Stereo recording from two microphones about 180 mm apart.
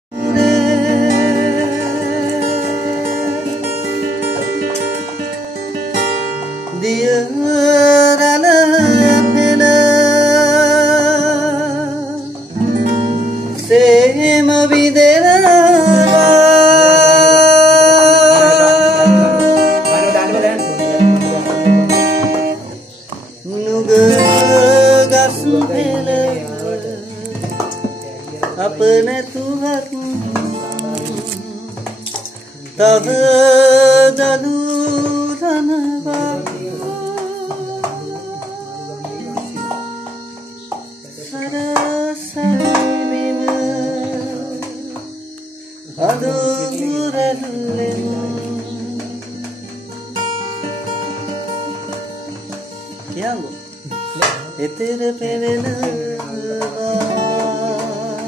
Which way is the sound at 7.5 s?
Centre (ahead or behind).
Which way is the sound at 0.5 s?
Centre (ahead or behind).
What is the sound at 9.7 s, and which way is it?
Music, centre (ahead or behind).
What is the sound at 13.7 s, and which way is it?
Music, centre (ahead or behind).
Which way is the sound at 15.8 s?
30° right (ahead or behind).